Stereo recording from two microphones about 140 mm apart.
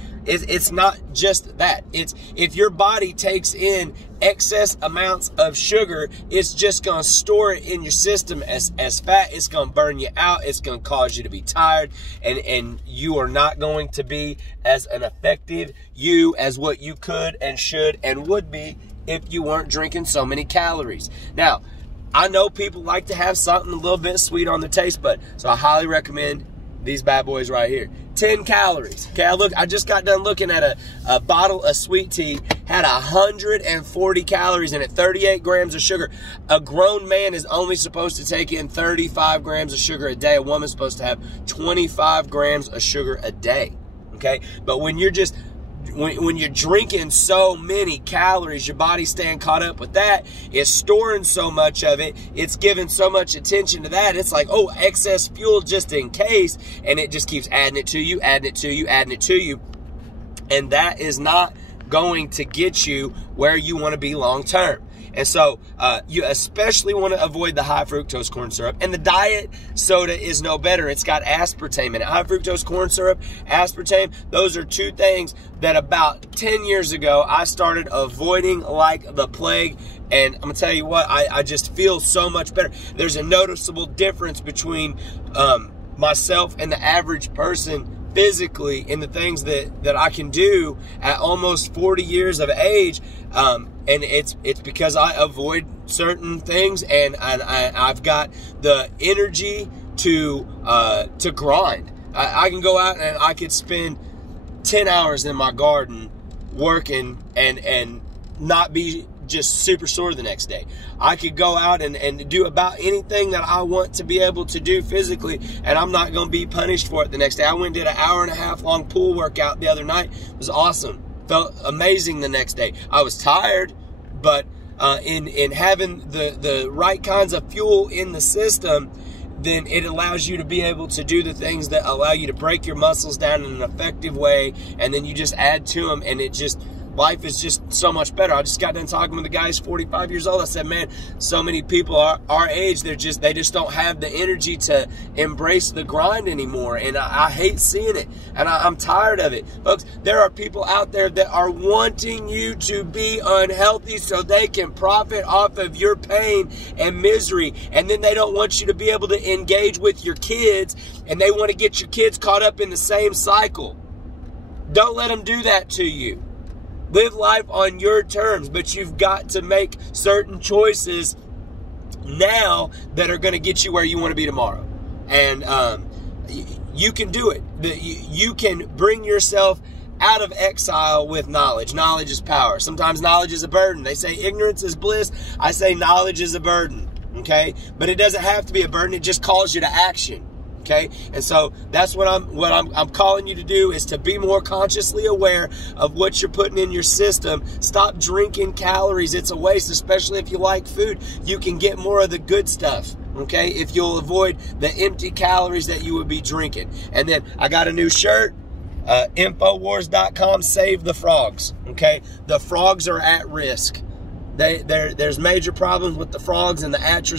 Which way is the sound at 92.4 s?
15° right (ahead or behind).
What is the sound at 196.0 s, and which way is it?
Speech, 25° right (ahead or behind).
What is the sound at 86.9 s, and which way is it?
A man's voice, 15° right (ahead or behind).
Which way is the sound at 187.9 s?
25° right (ahead or behind).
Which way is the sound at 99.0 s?
20° right (ahead or behind).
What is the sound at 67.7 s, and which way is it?
Speech, centre (ahead or behind).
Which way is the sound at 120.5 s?
25° right (ahead or behind).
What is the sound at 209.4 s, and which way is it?
Speech, 60° right (ahead or behind).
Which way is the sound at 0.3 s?
25° right (ahead or behind).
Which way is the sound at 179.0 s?
30° right (ahead or behind).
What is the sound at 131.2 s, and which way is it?
Speech, 20° right (ahead or behind).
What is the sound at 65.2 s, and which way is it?
Speech, 10° right (ahead or behind).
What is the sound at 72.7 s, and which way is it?
Speech, 25° right (ahead or behind).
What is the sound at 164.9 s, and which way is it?
Speech, 30° right (ahead or behind).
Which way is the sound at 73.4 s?
10° right (ahead or behind).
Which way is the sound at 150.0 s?
30° right (ahead or behind).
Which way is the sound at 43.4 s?
20° right (ahead or behind).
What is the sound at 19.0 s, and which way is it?
Speech, 20° right (ahead or behind).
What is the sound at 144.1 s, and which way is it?
Speech, 20° right (ahead or behind).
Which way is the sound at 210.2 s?
40° right (ahead or behind).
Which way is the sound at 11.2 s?
20° right (ahead or behind).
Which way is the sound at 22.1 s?
15° right (ahead or behind).